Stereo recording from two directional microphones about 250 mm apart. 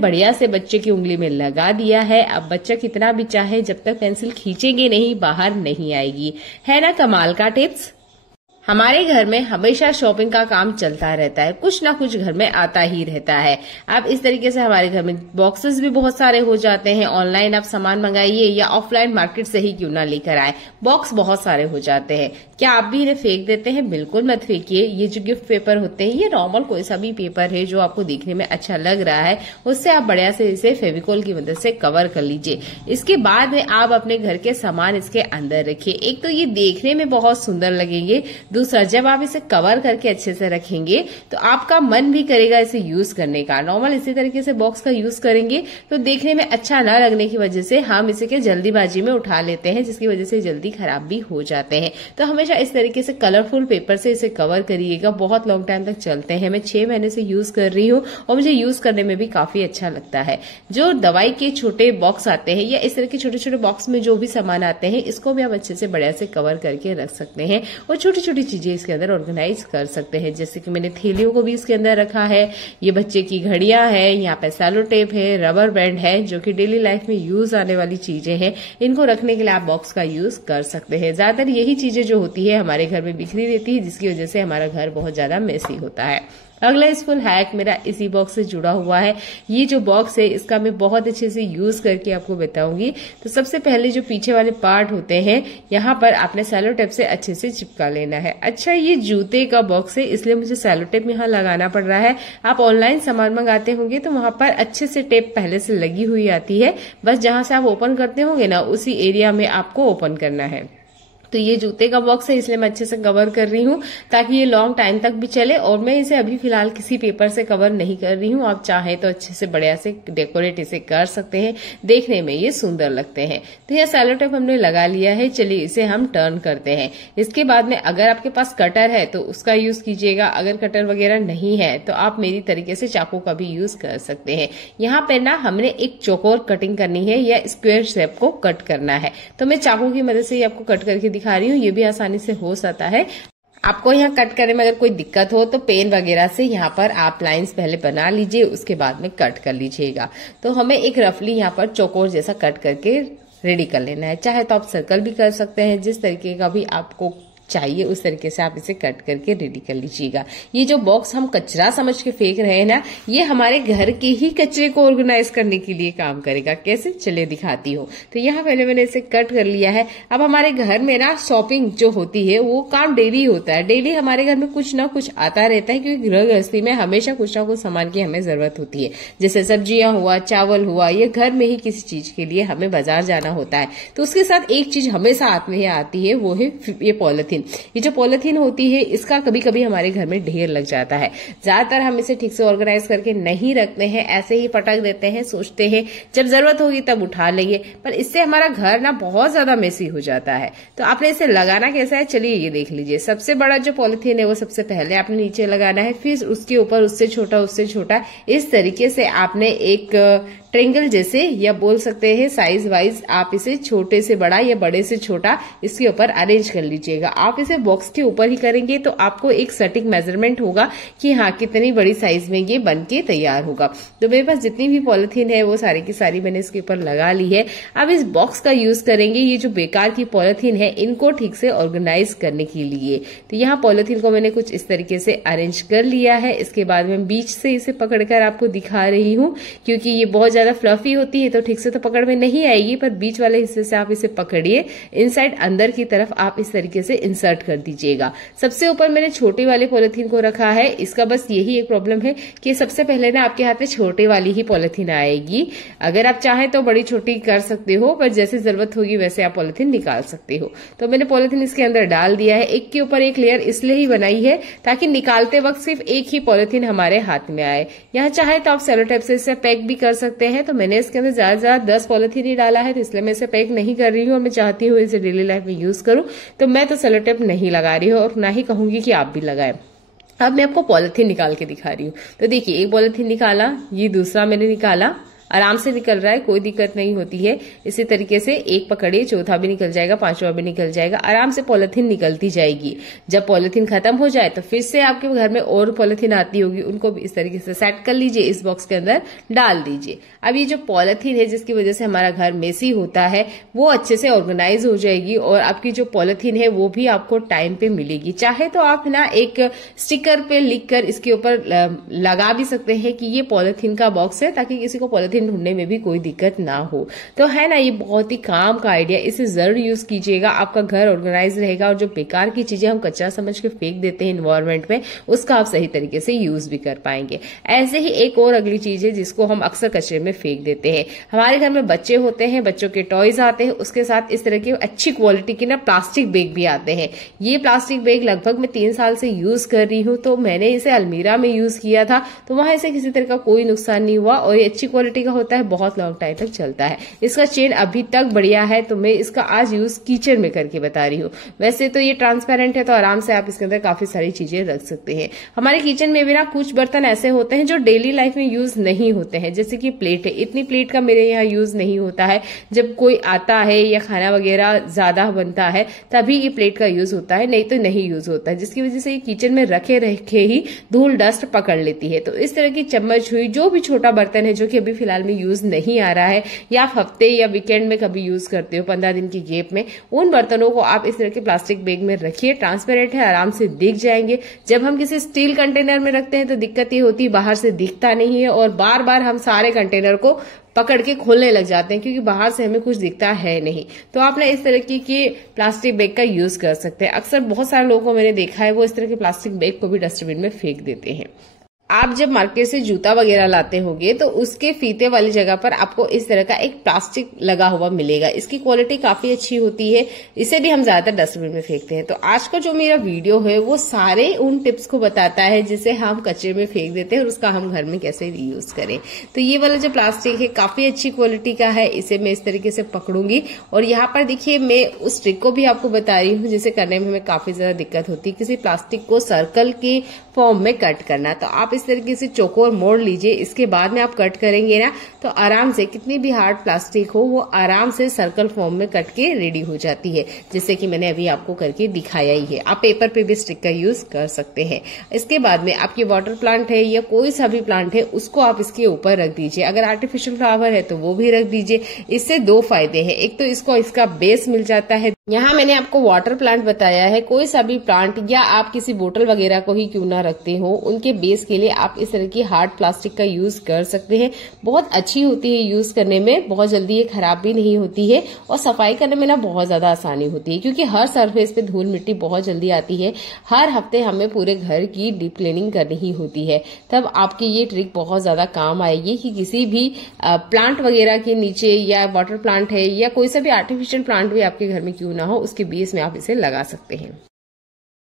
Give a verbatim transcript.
बढ़िया से बच्चे की उंगली में लगा दिया है। अब बच्चा कितना भी चाहे जब तक पेंसिल खींचेंगे नहीं बाहर नहीं आएगी। है ना कमाल का टिप्स। हमारे घर में हमेशा शॉपिंग का काम चलता रहता है, कुछ ना कुछ घर में आता ही रहता है। अब इस तरीके से हमारे घर में बॉक्सेस भी बहुत सारे हो जाते हैं। ऑनलाइन आप सामान मंगाइए या ऑफलाइन मार्केट से ही क्यों ना लेकर आए, बॉक्स बहुत सारे हो जाते हैं। क्या आप भी इन्हें फेंक देते हैं? बिल्कुल मत फेंकिए। ये जो गिफ्ट पेपर होते हैं, ये नॉर्मल कोई सा भी पेपर है जो आपको देखने में अच्छा लग रहा है, उससे आप बढ़िया से इसे फेविकॉल की मदद से कवर कर लीजिए। इसके बाद में आप अपने घर के सामान इसके अंदर रखिए। एक तो ये देखने में बहुत सुंदर लगेंगे, दूसरा जब आप इसे कवर करके अच्छे से रखेंगे तो आपका मन भी करेगा इसे यूज करने का। नॉर्मल इसी तरीके से बॉक्स का यूज करेंगे तो देखने में अच्छा न लगने की वजह से हम इसे के जल्दीबाजी में उठा लेते हैं, जिसकी वजह से जल्दी खराब भी हो जाते हैं। तो हमेशा इस तरीके से कलरफुल पेपर से इसे कवर करिएगा, बहुत लॉन्ग टाइम तक चलते हैं। मैं छह महीने से यूज कर रही हूँ और मुझे यूज करने में भी काफी अच्छा लगता है। जो दवाई के छोटे बॉक्स आते हैं या इस तरह के छोटे छोटे बॉक्स में जो भी सामान आते हैं, इसको भी आप अच्छे से बढ़िया से कवर करके रख सकते हैं और छोटी छोटी चीजें इसके अंदर ऑर्गेनाइज कर सकते हैं। जैसे कि मैंने थैलियों को भी इसके अंदर रखा है, ये बच्चे की घड़ियां है, यहाँ पे सेलो टेप है, रबर बैंड है, जो कि डेली लाइफ में यूज आने वाली चीजें हैं। इनको रखने के लिए आप बॉक्स का यूज कर सकते हैं। ज्यादातर यही चीजें जो होती है हमारे घर में बिखरी रहती है, जिसकी वजह से हमारा घर बहुत ज्यादा मेसी होता है। अगला यूजफुल हैक मेरा इसी बॉक्स से जुड़ा हुआ है। ये जो बॉक्स है इसका मैं बहुत अच्छे से यूज करके आपको बताऊंगी। तो सबसे पहले जो पीछे वाले पार्ट होते हैं, यहाँ पर आपने सेलो टेप से अच्छे से चिपका लेना है। अच्छा, ये जूते का बॉक्स है इसलिए मुझे सेलो टेप यहाँ लगाना पड़ रहा है। आप ऑनलाइन सामान मंगाते होंगे तो वहां पर अच्छे से टेप पहले से लगी हुई आती है, बस जहां से आप ओपन करते होंगे ना उसी एरिया में आपको ओपन करना है। तो ये जूते का बॉक्स है इसलिए मैं अच्छे से कवर कर रही हूँ ताकि ये लॉन्ग टाइम तक भी चले। और मैं इसे अभी फिलहाल किसी पेपर से कवर नहीं कर रही हूँ, आप चाहें तो अच्छे से बढ़िया से डेकोरेट इसे कर सकते हैं, देखने में ये सुंदर लगते हैं। तो यह सेलो टेप हमने लगा लिया है, चलिए इसे हम टर्न करते हैं। इसके बाद में अगर आपके पास कटर है तो उसका यूज कीजिएगा, अगर कटर वगैरह नहीं है तो आप मेरी तरीके से चाकू का भी यूज कर सकते हैं। यहाँ पे ना हमने एक चौकोर कटिंग करनी है या स्क्वायर शेप को कट करना है, तो मैं चाकू की मदद से आपको कट करके दिखा रही हूँ। ये भी आसानी से हो जाता है। आपको यहाँ कट करने में अगर कोई दिक्कत हो तो पेन वगैरह से यहाँ पर आप लाइंस पहले बना लीजिए, उसके बाद में कट कर लीजिएगा। तो हमें एक रफली यहाँ पर चौकोर जैसा कट करके रेडी कर लेना है। चाहे तो आप सर्कल भी कर सकते हैं, जिस तरीके का भी आपको चाहिए उस तरीके से आप इसे कट करके रेडी कर लीजिएगा। ये जो बॉक्स हम कचरा समझ के फेंक रहे हैं ना, ये हमारे घर के ही कचरे को ऑर्गेनाइज करने के लिए काम करेगा। कैसे, चले दिखाती हूँ। तो यहाँ पहले मैंने इसे कट कर लिया है। अब हमारे घर में ना शॉपिंग जो होती है वो काम डेली होता है। डेली हमारे घर में कुछ ना कुछ आता रहता है, क्योंकि गृह गृहस्थी में हमेशा कुछ ना कुछ सामान की हमें जरूरत होती है। जैसे सब्जियां हुआ, चावल हुआ, या घर में ही किसी चीज के लिए हमें बाजार जाना होता है। तो उसके साथ एक चीज हमेशा हाथ में आती है, वो है ये पॉलिथीन। ये जो पॉलिथीन होती है इसका कभी कभी हमारे घर में ढेर लग जाता है। ज्यादातर हम इसे ठीक से ऑर्गेनाइज करके नहीं रखते हैं, ऐसे ही पटक देते हैं, सोचते हैं जब जरूरत होगी तब उठा लेंगे, पर इससे हमारा घर ना बहुत ज्यादा मेसी हो जाता है। तो आपने इसे लगाना कैसा है, चलिए ये देख लीजिए। सबसे बड़ा जो पॉलिथीन है वो सबसे पहले आपने नीचे लगाना है, फिर उसके ऊपर उससे छोटा उससे छोटा, इस तरीके से आपने एक ट्रेंगल जैसे या बोल सकते हैं साइज वाइज आप इसे छोटे से बड़ा या बड़े से छोटा इसके ऊपर अरेंज कर लीजिएगा। आप इसे बॉक्स के ऊपर ही करेंगे तो आपको एक सटीक मेजरमेंट होगा कि हाँ कितनी बड़ी साइज में ये बन के तैयार होगा। तो मेरे पास जितनी भी पॉलिथीन है वो सारी की सारी मैंने इसके ऊपर लगा ली है। अब इस बॉक्स का यूज करेंगे ये जो बेकार की पॉलिथीन है इनको ठीक से ऑर्गेनाइज करने के लिए। तो यहाँ पॉलिथीन को मैंने कुछ इस तरीके से अरेंज कर लिया है। इसके बाद मैं बीच से इसे पकड़कर आपको दिखा रही हूँ, क्योंकि ये बहुत ज्यादा फ्लफी होती है तो ठीक से तो पकड़ में नहीं आएगी, पर बीच वाले हिस्से से आप इसे पकड़िए, इनसाइड अंदर की तरफ आप इस तरीके से इंसर्ट कर दीजिएगा। सबसे ऊपर मैंने छोटी वाली पॉलिथीन को रखा है। इसका बस यही एक प्रॉब्लम है कि सबसे पहले ना आपके हाथ में छोटे वाली ही पॉलिथीन आएगी। अगर आप चाहें तो बड़ी छोटी कर सकते हो, पर जैसे जरूरत होगी वैसे आप पॉलिथीन निकाल सकते हो। हो। तो मैंने पॉलिथीन इसके अंदर डाल दिया है। एक के ऊपर एक लेयर इसलिए ही बनाई है ताकि निकालते वक्त सिर्फ एक ही पॉलिथीन हमारे हाथ में आए। यहाँ चाहे तो आप सेलो टेप से इसे पैक भी कर सकते हैं। तो मैंने इसके अंदर ज्यादा ज्यादा दस पॉलिथीन ही डाला है, तो इसलिए मैं इसे पैक नहीं कर रही हूँ और मैं चाहती हूँ इसे डेली लाइफ में यूज करूँ। तो मैं तो सेलो टेप नहीं लगा रही हूँ और ना ही कहूंगी कि आप भी लगाएं। अब मैं आपको पॉलिथीन निकाल के दिखा रही हूँ। तो देखिए, एक पॉलिथीन निकाला, ये दूसरा मैंने निकाला, आराम से निकल रहा है, कोई दिक्कत नहीं होती है। इसी तरीके से एक पकड़िए, चौथा भी निकल जाएगा, पांचवा भी निकल जाएगा, आराम से पॉलिथीन निकलती जाएगी। जब पॉलिथीन खत्म हो जाए तो फिर से आपके घर में और पॉलिथीन आती होगी, उनको भी इस तरीके से सेट कर लीजिए, इस बॉक्स के अंदर डाल दीजिए। अब ये जो पॉलिथीन है जिसकी वजह से हमारा घर मेसी होता है, वो अच्छे से ऑर्गेनाइज हो जाएगी और आपकी जो पॉलिथीन है वो भी आपको टाइम पे मिलेगी। चाहे तो आप ना एक स्टिकर पे लिखकर इसके ऊपर लगा भी सकते हैं कि ये पॉलिथीन का बॉक्स है, ताकि किसी को पॉलिथीन ढूंढने में भी कोई दिक्कत ना हो। तो है ना, ये बहुत ही काम का आइडिया, इसे जरूर यूज कीजिएगा, आपका घर ऑर्गेनाइज रहेगा और जो बेकार की चीजें हम कचरा समझ के फेंक देते हैं एनवायरनमेंट में, उसका आप सही तरीके से यूज भी कर पाएंगे। ऐसे ही एक और अगली चीज है जिसको हम अक्सर कचरे में फेंक देते हैं। हमारे घर में बच्चे होते हैं, बच्चों के टॉयज आते हैं, उसके साथ इस तरह की अच्छी क्वालिटी के ना प्लास्टिक बैग भी आते हैं। ये प्लास्टिक बैग लगभग मैं तीन साल से यूज कर रही हूँ। तो मैंने इसे अलमीरा में यूज किया था, तो वहां इसे किसी तरह का कोई नुकसान नहीं हुआ और ये अच्छी क्वालिटी का होता है, बहुत लॉन्ग टाइम तक चलता है। इसका चेन अभी तक बढ़िया है, तो मैं इसका आज यूज किचन में करके बता रही हूँ। वैसे तो ये ट्रांसपेरेंट है, तो आराम से आप इसके अंदर काफी सारी चीजें रख सकते हैं। हमारे किचन में भी ना कुछ बर्तन ऐसे होते हैं जो डेली लाइफ में यूज नहीं होते हैं, जैसे कि प्लेट है। इतनी प्लेट का मेरे यहाँ यूज नहीं होता है। जब कोई आता है या खाना वगैरह ज्यादा बनता है तभी ये प्लेट का यूज होता है, नहीं तो नहीं यूज होता है, जिसकी वजह से ये किचन में रखे रखे ही धूल डस्ट पकड़ लेती है। तो इस तरह की चम्मच हुई, जो भी छोटा बर्तन है जो कि अभी फिलहाल में यूज नहीं आ रहा है या आप हफ्ते या वीकेंड में कभी यूज करते हो पंद्रह दिन की गैप में, उन बर्तनों को आप इस तरह के प्लास्टिक बैग में रखिए। ट्रांसपेरेंट है, आराम से दिख जाएंगे। जब हम किसी स्टील कंटेनर में रखते हैं तो दिक्कत ये होती है बाहर से दिखता नहीं है और बार बार हम सारे कंटेनर को पकड़ के खोलने लग जाते हैं, क्योंकि बाहर से हमें कुछ दिखता है नहीं। तो आप ना इस तरह की के प्लास्टिक बैग का यूज कर सकते हैं। अक्सर बहुत सारे लोगों को मैंने देखा है वो इस तरह के प्लास्टिक बैग को भी डस्टबिन में फेंक देते हैं। आप जब मार्केट से जूता वगैरह लाते होंगे तो उसके फीते वाली जगह पर आपको इस तरह का एक प्लास्टिक लगा हुआ मिलेगा। इसकी क्वालिटी काफी अच्छी होती है, इसे भी हम ज्यादातर डस्टबिन में फेंकते हैं। तो आज का जो मेरा वीडियो है वो सारे उन टिप्स को बताता है जिसे हम कचरे में फेंक देते हैं और उसका हम घर में कैसे रीयूज करें। तो ये वाला जो प्लास्टिक है काफी अच्छी क्वालिटी का है, इसे मैं इस तरीके से पकड़ूंगी और यहाँ पर देखिए मैं उस ट्रिक को भी आपको बता रही हूँ जिसे करने में हमें काफी ज्यादा दिक्कत होती है, किसी प्लास्टिक को सर्कल के फॉर्म में कट करना। तो आप इस तरीके से चौकोर मोड़ लीजिए, इसके बाद में आप कट करेंगे ना तो आराम से कितनी भी हार्ड प्लास्टिक हो वो आराम से सर्कल फॉर्म में कट के रेडी हो जाती है, जैसे कि मैंने अभी आपको करके दिखाया ही है। आप पेपर पे भी स्टिक का यूज कर सकते हैं। इसके बाद में आपकी वाटर प्लांट है या कोई सा भी प्लांट है उसको आप इसके ऊपर रख दीजिए। अगर आर्टिफिशियल फ्लावर है तो वो भी रख दीजिए। इससे दो फायदे हैं, एक तो इसको इसका बेस मिल जाता है। यहाँ मैंने आपको वाटर प्लांट बताया है, कोई सा भी प्लांट या आप किसी बोतल वगैरह को ही क्यों ना रखते हो, उनके बेस के लिए आप इस तरह की हार्ड प्लास्टिक का यूज कर सकते हैं। बहुत अच्छी होती है यूज करने में, बहुत जल्दी ये खराब भी नहीं होती है और सफाई करने में ना बहुत ज्यादा आसानी होती है, क्योंकि हर सरफेस पे धूल मिट्टी बहुत जल्दी आती है। हर हफ्ते हमें पूरे घर की डीप क्लीनिंग करनी ही होती है, तब आपकी ये ट्रिक बहुत ज्यादा काम आएगी कि किसी भी प्लांट वगैरह के नीचे या वाटर प्लांट है या कोई सा भी आर्टिफिशियल प्लांट भी आपके घर में क्यों ना हो, उसके बेस में आप इसे लगा सकते हैं।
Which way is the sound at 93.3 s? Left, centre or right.
Right.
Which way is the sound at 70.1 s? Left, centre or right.
Right.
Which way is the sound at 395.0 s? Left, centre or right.
Right.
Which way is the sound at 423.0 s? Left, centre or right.
Right.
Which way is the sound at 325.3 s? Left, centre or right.
Right.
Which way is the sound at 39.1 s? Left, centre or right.
Right.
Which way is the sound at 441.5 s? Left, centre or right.
Right.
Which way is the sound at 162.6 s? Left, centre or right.
Right.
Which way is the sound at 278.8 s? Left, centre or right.
Right.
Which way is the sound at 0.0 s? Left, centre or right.
Right.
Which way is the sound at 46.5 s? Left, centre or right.
Right.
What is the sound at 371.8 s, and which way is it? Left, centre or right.
A woman's voice, right.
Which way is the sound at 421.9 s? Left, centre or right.
Right.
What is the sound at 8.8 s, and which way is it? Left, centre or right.
A woman's voice, right.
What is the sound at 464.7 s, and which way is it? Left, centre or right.
A woman's voice, right.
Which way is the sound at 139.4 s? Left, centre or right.
Right.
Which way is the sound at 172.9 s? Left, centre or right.
Right.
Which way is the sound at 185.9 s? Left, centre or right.
Right.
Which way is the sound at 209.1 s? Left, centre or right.
Right.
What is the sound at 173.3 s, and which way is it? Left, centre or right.
A woman's voice, right.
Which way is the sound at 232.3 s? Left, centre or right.
Right.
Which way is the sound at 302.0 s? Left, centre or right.
Right.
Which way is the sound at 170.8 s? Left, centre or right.
Right.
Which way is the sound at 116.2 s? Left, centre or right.
Right.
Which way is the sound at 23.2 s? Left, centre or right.
Right.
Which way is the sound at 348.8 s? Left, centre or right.
Right.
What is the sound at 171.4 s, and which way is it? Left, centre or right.
A woman's voice, right.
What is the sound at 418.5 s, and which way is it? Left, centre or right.
A woman's voice, right.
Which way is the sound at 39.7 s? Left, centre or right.
Right.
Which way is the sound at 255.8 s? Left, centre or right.
Right.